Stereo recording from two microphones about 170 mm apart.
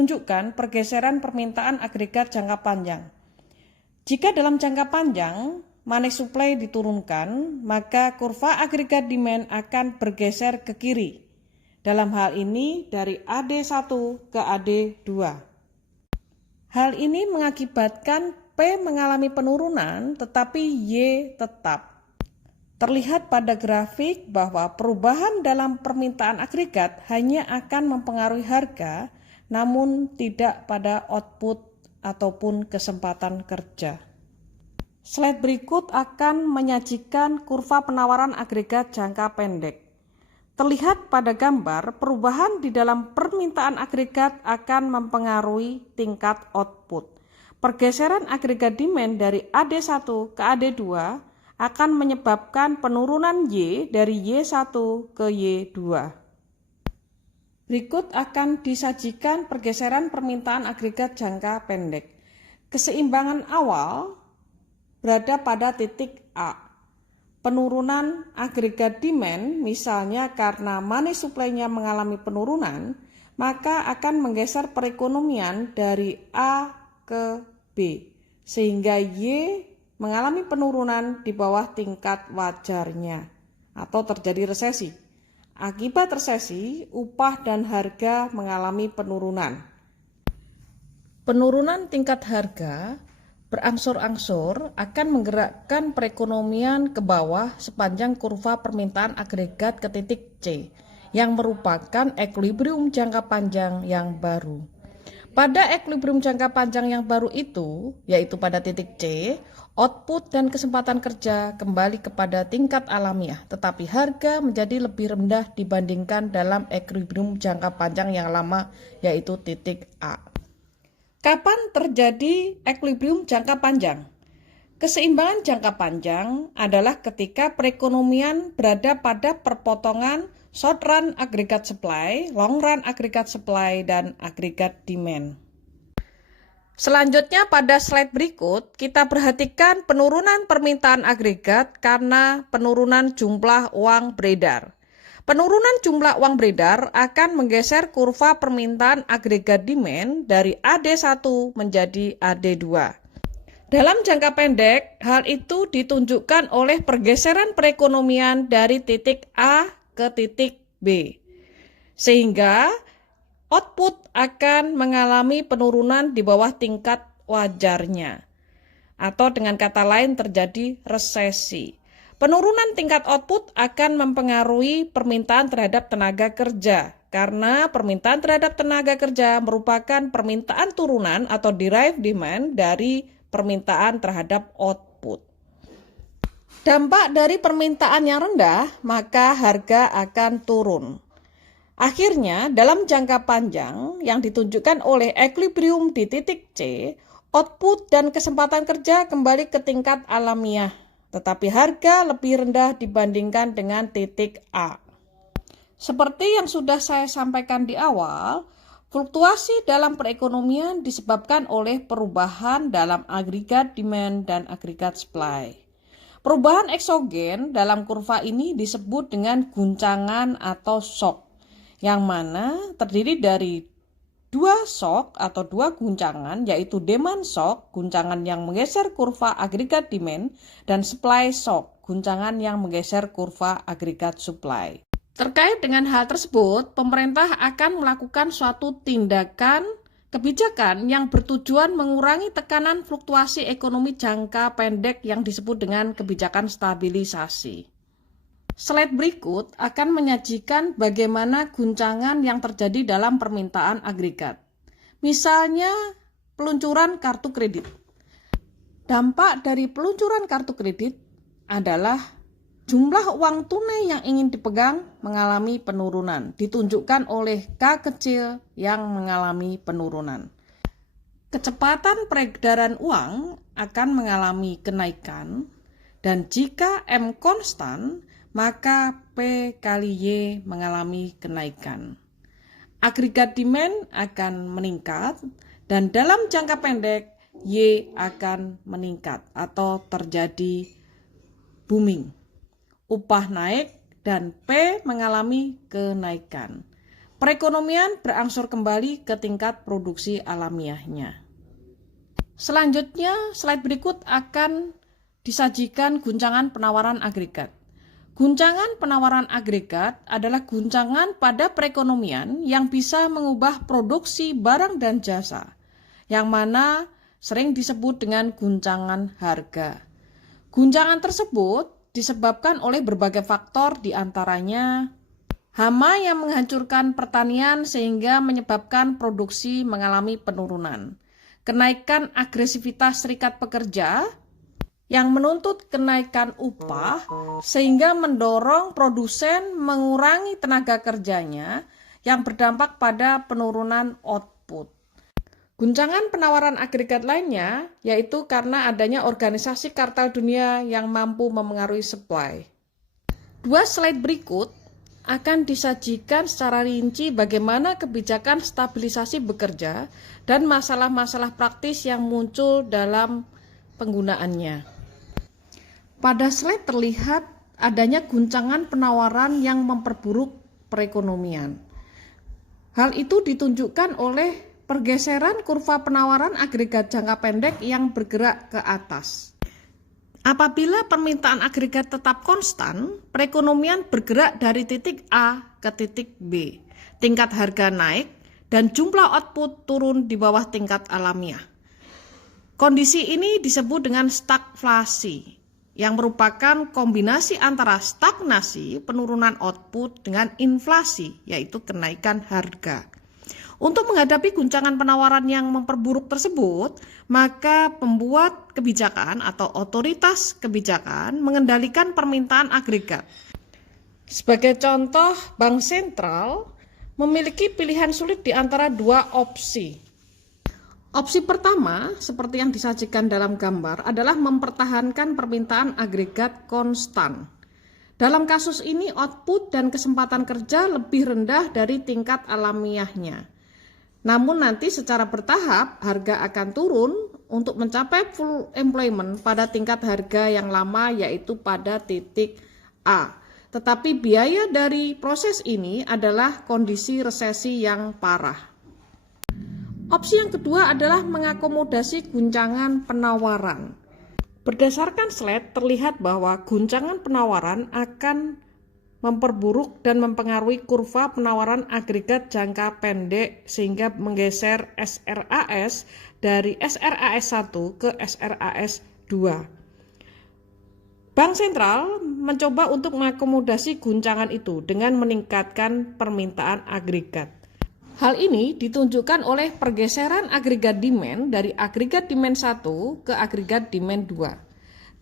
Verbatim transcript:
menunjukkan pergeseran permintaan agregat jangka panjang. Jika dalam jangka panjang money supply diturunkan, maka kurva agregat demand akan bergeser ke kiri. Dalam hal ini dari A D satu ke A D dua. Hal ini mengakibatkan P mengalami penurunan tetapi Y tetap. Terlihat pada grafik bahwa perubahan dalam permintaan agregat hanya akan mempengaruhi harga, namun tidak pada output ataupun kesempatan kerja. Slide berikut akan menyajikan kurva penawaran agregat jangka pendek. Terlihat pada gambar, perubahan di dalam permintaan agregat akan mempengaruhi tingkat output. Pergeseran agregat demand dari A D satu ke A D dua akan menyebabkan penurunan Y dari Y satu ke Y dua. Berikut akan disajikan pergeseran permintaan agregat jangka pendek. Keseimbangan awal berada pada titik A. Penurunan agregat demand misalnya karena money supply-nya mengalami penurunan, maka akan menggeser perekonomian dari A ke B, sehingga Y mengalami penurunan di bawah tingkat wajarnya atau terjadi resesi. Akibat resesi, upah dan harga mengalami penurunan. Penurunan tingkat harga berangsur-angsur akan menggerakkan perekonomian ke bawah sepanjang kurva permintaan agregat ke titik C, yang merupakan equilibrium jangka panjang yang baru. Pada equilibrium jangka panjang yang baru itu, yaitu pada titik C, output dan kesempatan kerja kembali kepada tingkat alamiah, tetapi harga menjadi lebih rendah dibandingkan dalam equilibrium jangka panjang yang lama, yaitu titik A. Kapan terjadi equilibrium jangka panjang? Keseimbangan jangka panjang adalah ketika perekonomian berada pada perpotongan short run agregat supply, long run agregat supply, dan agregat demand. Selanjutnya pada slide berikut, kita perhatikan penurunan permintaan agregat karena penurunan jumlah uang beredar. Penurunan jumlah uang beredar akan menggeser kurva permintaan agregat demand dari A D satu menjadi A D dua. Dalam jangka pendek, hal itu ditunjukkan oleh pergeseran perekonomian dari titik A ke titik B, sehingga output akan mengalami penurunan di bawah tingkat wajarnya, atau dengan kata lain terjadi resesi. Penurunan tingkat output akan mempengaruhi permintaan terhadap tenaga kerja, karena permintaan terhadap tenaga kerja merupakan permintaan turunan atau derived demand dari permintaan terhadap output. Dampak dari permintaan yang rendah, maka harga akan turun. Akhirnya, dalam jangka panjang yang ditunjukkan oleh equilibrium di titik C, output dan kesempatan kerja kembali ke tingkat alamiah, tetapi harga lebih rendah dibandingkan dengan titik A. Seperti yang sudah saya sampaikan di awal, fluktuasi dalam perekonomian disebabkan oleh perubahan dalam agregat demand dan agregat supply. Perubahan eksogen dalam kurva ini disebut dengan guncangan atau shock, yang mana terdiri dari dua shock atau dua guncangan, yaitu demand shock, guncangan yang menggeser kurva agregat demand, dan supply shock, guncangan yang menggeser kurva agregat supply. Terkait dengan hal tersebut, pemerintah akan melakukan suatu tindakan kebijakan yang bertujuan mengurangi tekanan fluktuasi ekonomi jangka pendek yang disebut dengan kebijakan stabilisasi. Slide berikut akan menyajikan bagaimana guncangan yang terjadi dalam permintaan agregat. Misalnya peluncuran kartu kredit. Dampak dari peluncuran kartu kredit adalah jumlah uang tunai yang ingin dipegang mengalami penurunan, ditunjukkan oleh K kecil yang mengalami penurunan. Kecepatan peredaran uang akan mengalami kenaikan, dan jika M konstan, maka P kali Y mengalami kenaikan. Agregat demand akan meningkat, dan dalam jangka pendek Y akan meningkat atau terjadi booming. Upah naik dan P mengalami kenaikan. Perekonomian berangsur kembali ke tingkat produksi alamiahnya. Selanjutnya, slide berikut akan disajikan guncangan penawaran agregat. Guncangan penawaran agregat adalah guncangan pada perekonomian yang bisa mengubah produksi barang dan jasa, yang mana sering disebut dengan guncangan harga. Guncangan tersebut disebabkan oleh berbagai faktor, diantaranya hama yang menghancurkan pertanian sehingga menyebabkan produksi mengalami penurunan, kenaikan agresivitas serikat pekerja yang menuntut kenaikan upah sehingga mendorong produsen mengurangi tenaga kerjanya yang berdampak pada penurunan output. Guncangan penawaran agregat lainnya yaitu karena adanya organisasi kartel dunia yang mampu memengaruhi supply. Dua slide berikut akan disajikan secara rinci bagaimana kebijakan stabilisasi bekerja dan masalah-masalah praktis yang muncul dalam penggunaannya. Pada slide terlihat adanya guncangan penawaran yang memperburuk perekonomian. Hal itu ditunjukkan oleh pergeseran kurva penawaran agregat jangka pendek yang bergerak ke atas. Apabila permintaan agregat tetap konstan, perekonomian bergerak dari titik A ke titik B. Tingkat harga naik dan jumlah output turun di bawah tingkat alamiah. Kondisi ini disebut dengan stagflasi, yang merupakan kombinasi antara stagnasi, penurunan output, dengan inflasi, yaitu kenaikan harga. Untuk menghadapi guncangan penawaran yang memperburuk tersebut, maka pembuat kebijakan atau otoritas kebijakan mengendalikan permintaan agregat. Sebagai contoh, bank sentral memiliki pilihan sulit di antara dua opsi. Opsi pertama, seperti yang disajikan dalam gambar, adalah mempertahankan permintaan agregat konstan. Dalam kasus ini, output dan kesempatan kerja lebih rendah dari tingkat alamiahnya. Namun nanti secara bertahap, harga akan turun untuk mencapai full employment pada tingkat harga yang lama, yaitu pada titik A. Tetapi biaya dari proses ini adalah kondisi resesi yang parah. Opsi yang kedua adalah mengakomodasi guncangan penawaran. Berdasarkan slide terlihat bahwa guncangan penawaran akan memperburuk dan mempengaruhi kurva penawaran agregat jangka pendek sehingga menggeser S R A S dari S R A S satu ke S R A S dua. Bank sentral mencoba untuk mengakomodasi guncangan itu dengan meningkatkan permintaan agregat. Hal ini ditunjukkan oleh pergeseran agregat demand dari agregat demand satu ke agregat demand dua.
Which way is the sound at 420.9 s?
30° left (ahead or behind).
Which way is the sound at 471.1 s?
35° left (ahead or behind).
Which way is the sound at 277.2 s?
35° left (ahead or behind).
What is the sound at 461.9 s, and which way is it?
A woman's voice, 35° left (ahead or behind).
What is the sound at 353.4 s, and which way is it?
A woman's voice, 45° left (ahead or behind).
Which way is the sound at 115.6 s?
30° left (ahead or behind).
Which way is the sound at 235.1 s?
45° left (ahead or behind).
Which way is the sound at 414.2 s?
45° left (ahead or behind).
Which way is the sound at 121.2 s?
50° left (ahead or behind).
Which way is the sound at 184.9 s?
40° left (ahead or behind).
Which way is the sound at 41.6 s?
25° left (ahead or behind).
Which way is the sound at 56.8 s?
Centre (ahead or behind).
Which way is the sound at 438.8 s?
25° left (ahead or behind).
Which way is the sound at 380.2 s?
40° left (ahead or behind).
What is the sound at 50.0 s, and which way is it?
A woman's voice, 25° left (ahead or behind).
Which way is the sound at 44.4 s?
20° left (ahead or behind).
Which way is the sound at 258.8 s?
30° left (ahead or behind).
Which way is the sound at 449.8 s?
25° left (ahead or behind).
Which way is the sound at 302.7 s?
45° left (ahead or behind).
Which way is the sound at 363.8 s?
40° left (ahead or behind).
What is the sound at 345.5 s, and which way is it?
A woman's voice, 45° left (ahead or behind).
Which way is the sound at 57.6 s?
30° left (ahead or behind).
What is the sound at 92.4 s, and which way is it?
A woman's voice, 40° left (ahead or behind).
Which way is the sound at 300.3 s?
35° left (ahead or behind).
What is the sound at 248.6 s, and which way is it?
Speech, 35° left (ahead or behind).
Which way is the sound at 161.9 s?
50° left (ahead or behind).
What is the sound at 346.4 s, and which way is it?
A woman's voice, 45° left (ahead or behind).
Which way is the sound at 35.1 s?
30° left (ahead or behind).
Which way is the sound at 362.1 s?
35° left (ahead or behind).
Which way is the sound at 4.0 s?
35° left (ahead or behind).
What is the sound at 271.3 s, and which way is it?
Speech, 35° left (ahead or behind).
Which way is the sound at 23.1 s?
40° left (ahead or behind).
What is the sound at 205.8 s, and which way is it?
A woman's voice, 30° left (ahead or behind).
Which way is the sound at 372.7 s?
30° left (ahead or behind).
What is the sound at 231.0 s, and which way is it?
Speech, 30° left (ahead or behind).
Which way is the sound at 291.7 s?
35° left (ahead or behind).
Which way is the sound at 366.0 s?
30° left (ahead or behind).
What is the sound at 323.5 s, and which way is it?
A woman's voice, 40° left (ahead or behind).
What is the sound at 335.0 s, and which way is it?
A woman's voice, 30° left (ahead or behind).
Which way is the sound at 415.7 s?
45° left (ahead or behind).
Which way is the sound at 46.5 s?
25° left (ahead or behind).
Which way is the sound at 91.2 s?
40° left (ahead or behind).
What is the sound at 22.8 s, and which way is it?
A woman's voice, 40° left (ahead or behind).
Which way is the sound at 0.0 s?
35° left (ahead or behind).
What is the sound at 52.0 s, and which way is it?
A woman's voice, 25° left (ahead or behind).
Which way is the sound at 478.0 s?
40° left (ahead or behind).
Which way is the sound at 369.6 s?
30° left (ahead or behind).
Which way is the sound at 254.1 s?
35° left (ahead or behind).